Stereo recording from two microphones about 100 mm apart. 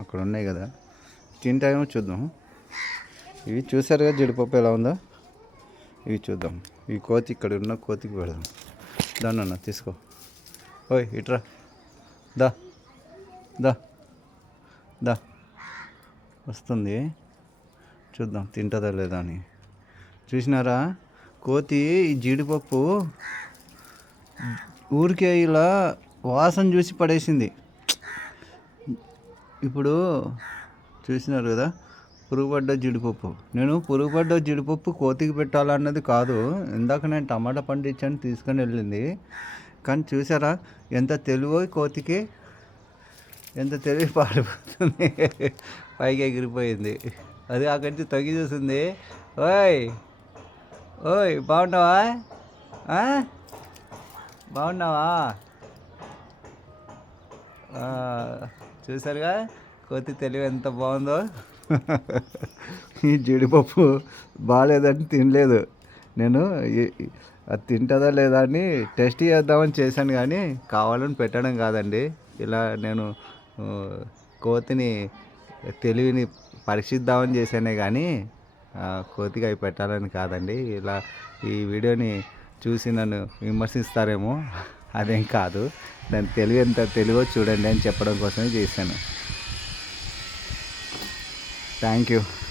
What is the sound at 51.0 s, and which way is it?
Speech, 10° left (ahead or behind).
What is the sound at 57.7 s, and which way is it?
Speech, 20° left (ahead or behind).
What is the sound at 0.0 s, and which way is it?
Speech, centre (ahead or behind).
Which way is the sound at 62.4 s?
15° left (ahead or behind).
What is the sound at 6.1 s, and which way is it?
Speech, 5° right (ahead or behind).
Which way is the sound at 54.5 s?
20° left (ahead or behind).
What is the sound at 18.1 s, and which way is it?
Speech, 5° left (ahead or behind).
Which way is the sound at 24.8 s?
5° right (ahead or behind).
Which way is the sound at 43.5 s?
15° left (ahead or behind).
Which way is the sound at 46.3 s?
10° left (ahead or behind).